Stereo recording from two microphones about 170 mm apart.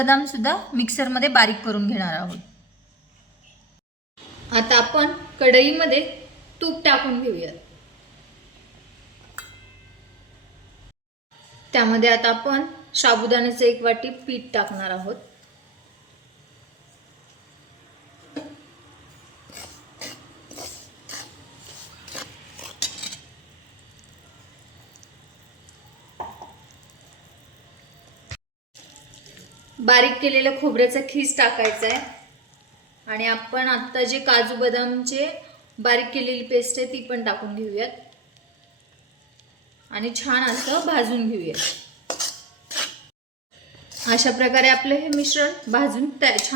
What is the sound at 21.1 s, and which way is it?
Filing, 10° right (ahead or behind).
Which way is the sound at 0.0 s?
10° left (ahead or behind).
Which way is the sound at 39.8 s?
40° right (ahead or behind).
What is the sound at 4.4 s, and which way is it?
A woman's voice, 35° right (ahead or behind).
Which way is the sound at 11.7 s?
40° right (ahead or behind).